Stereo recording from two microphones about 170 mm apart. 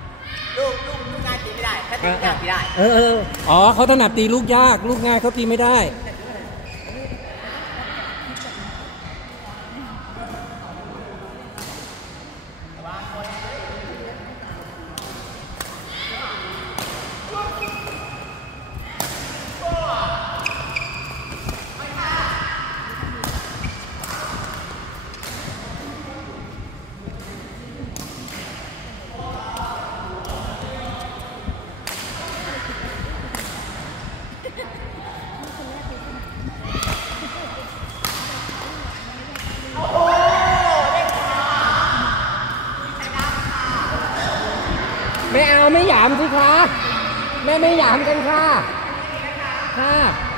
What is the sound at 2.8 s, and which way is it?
Speech, 55° left (ahead or behind).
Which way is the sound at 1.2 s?
10° left (ahead or behind).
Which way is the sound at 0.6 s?
15° left (ahead or behind).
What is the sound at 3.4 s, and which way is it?
Speech, 40° left (ahead or behind).